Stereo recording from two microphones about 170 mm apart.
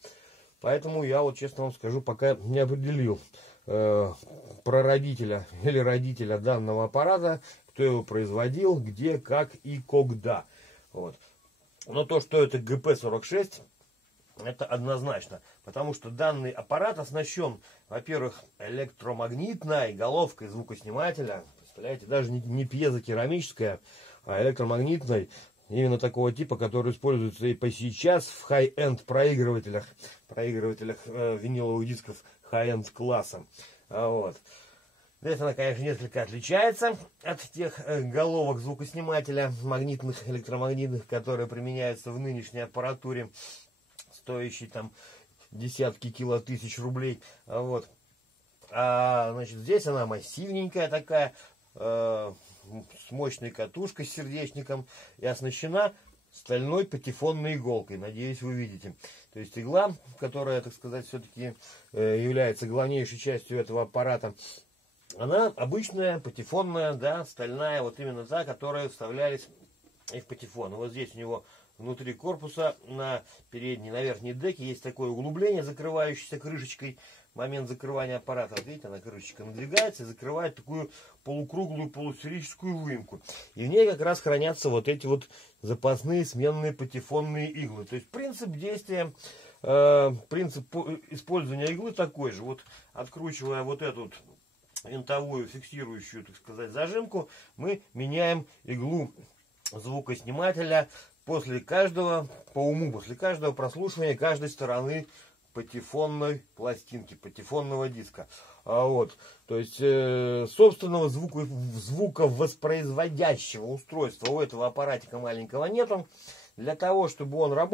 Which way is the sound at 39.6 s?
30° left (ahead or behind).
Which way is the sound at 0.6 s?
35° left (ahead or behind).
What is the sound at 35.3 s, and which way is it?
Speech, 10° left (ahead or behind).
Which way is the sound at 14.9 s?
10° left (ahead or behind).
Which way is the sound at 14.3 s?
25° left (ahead or behind).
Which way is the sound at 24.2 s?
35° left (ahead or behind).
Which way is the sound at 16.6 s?
10° left (ahead or behind).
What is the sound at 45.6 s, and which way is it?
Speech, 30° left (ahead or behind).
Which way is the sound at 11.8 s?
40° left (ahead or behind).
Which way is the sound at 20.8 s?
20° left (ahead or behind).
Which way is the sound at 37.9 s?
10° left (ahead or behind).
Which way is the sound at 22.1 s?
35° left (ahead or behind).